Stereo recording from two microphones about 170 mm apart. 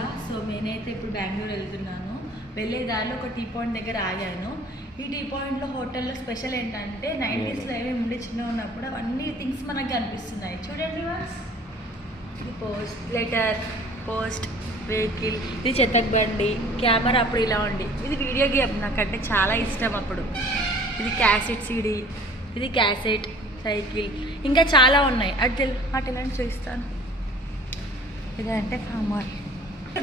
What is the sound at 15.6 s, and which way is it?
A woman's voice, 35° left (ahead or behind).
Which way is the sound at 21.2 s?
10° left (ahead or behind).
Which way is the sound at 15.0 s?
20° left (ahead or behind).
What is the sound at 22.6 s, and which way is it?
A woman's voice, 30° left (ahead or behind).